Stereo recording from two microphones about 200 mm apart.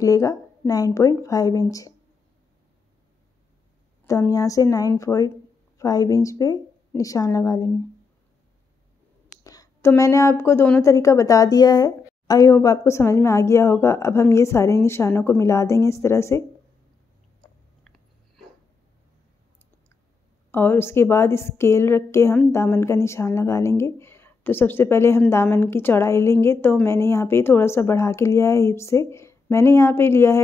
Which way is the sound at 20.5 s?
10° left (ahead or behind).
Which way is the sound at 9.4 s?
20° left (ahead or behind).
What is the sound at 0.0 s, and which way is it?
A woman's voice, 15° left (ahead or behind).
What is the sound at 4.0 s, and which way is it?
A woman's voice, 10° left (ahead or behind).